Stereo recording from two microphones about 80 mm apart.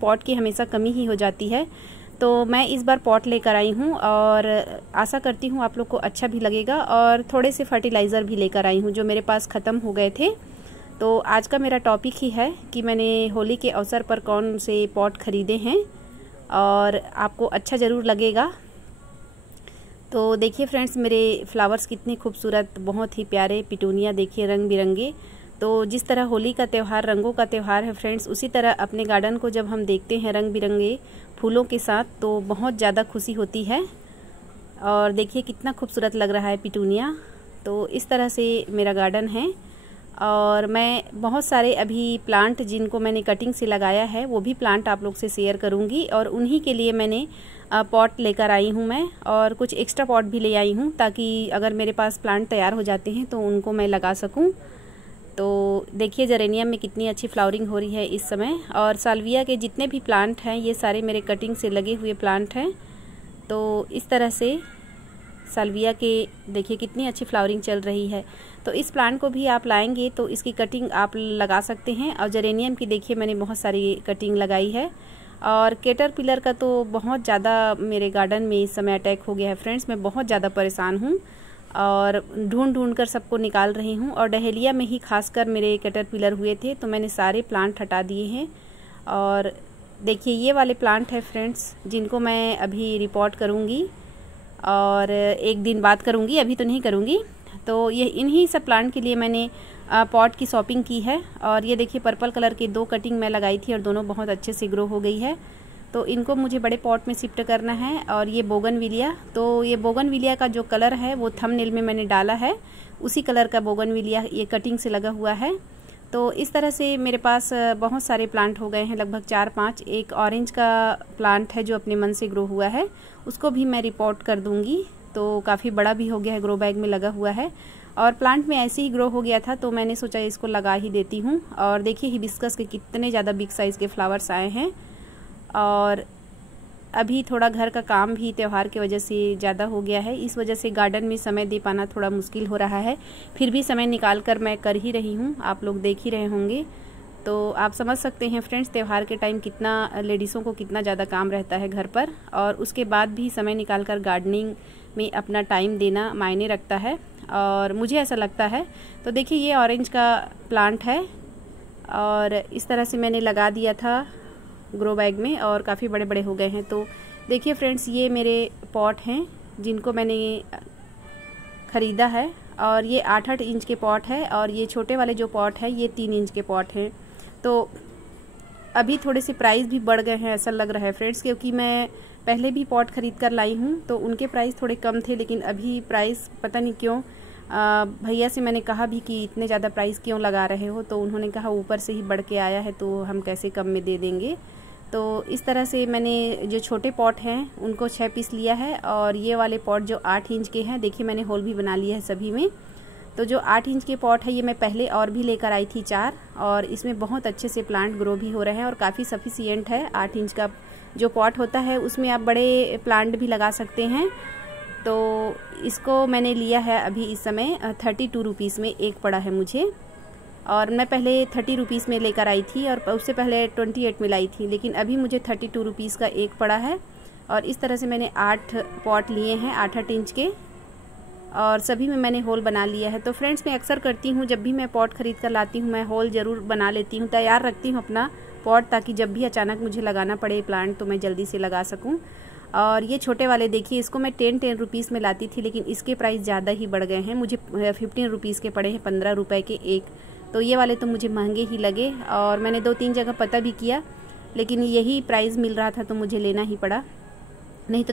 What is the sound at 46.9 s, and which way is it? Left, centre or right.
A woman's voice, right.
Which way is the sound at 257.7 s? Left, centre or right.
Right.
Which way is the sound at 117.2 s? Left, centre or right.
Right.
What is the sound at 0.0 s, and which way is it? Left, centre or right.
A woman's voice, right.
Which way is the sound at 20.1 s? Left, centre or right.
Right.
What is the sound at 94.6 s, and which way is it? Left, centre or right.
A woman's voice, right.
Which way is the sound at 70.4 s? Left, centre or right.
Right.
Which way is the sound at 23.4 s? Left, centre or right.
Right.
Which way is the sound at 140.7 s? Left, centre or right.
Right.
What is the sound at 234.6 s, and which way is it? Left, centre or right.
Speech, right.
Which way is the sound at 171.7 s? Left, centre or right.
Right.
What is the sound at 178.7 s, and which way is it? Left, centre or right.
A woman's voice, right.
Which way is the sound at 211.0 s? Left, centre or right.
Right.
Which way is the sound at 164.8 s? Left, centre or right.
Right.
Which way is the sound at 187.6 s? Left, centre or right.
Right.